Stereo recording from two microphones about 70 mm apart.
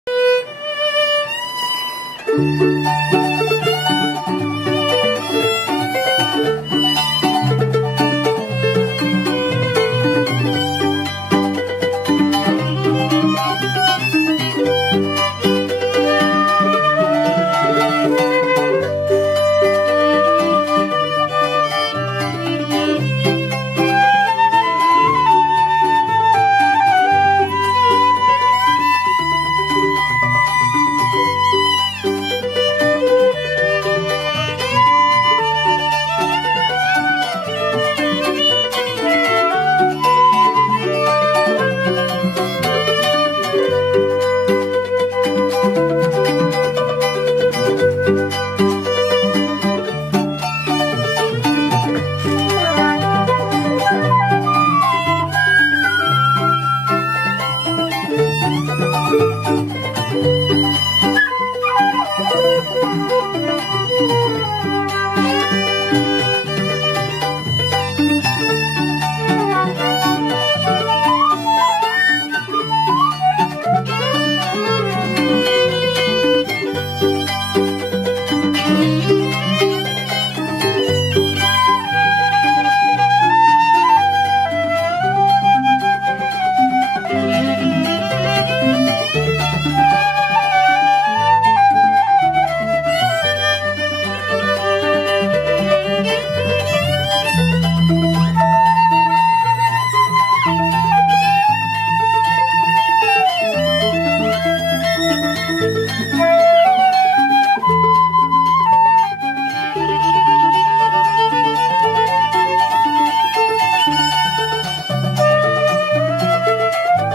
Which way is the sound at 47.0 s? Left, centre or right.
Left.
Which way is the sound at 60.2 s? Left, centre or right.
Left.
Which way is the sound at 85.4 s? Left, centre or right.
Centre.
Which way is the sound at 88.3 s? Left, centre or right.
Right.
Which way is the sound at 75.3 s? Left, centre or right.
Centre.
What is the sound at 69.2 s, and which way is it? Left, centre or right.
Music, centre.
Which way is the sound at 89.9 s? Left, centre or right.
Centre.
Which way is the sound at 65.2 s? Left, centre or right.
Left.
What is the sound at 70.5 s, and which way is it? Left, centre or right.
Music, left.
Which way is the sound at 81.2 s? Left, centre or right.
Centre.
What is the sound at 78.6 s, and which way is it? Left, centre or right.
Music, centre.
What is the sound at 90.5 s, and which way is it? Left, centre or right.
Flute, centre.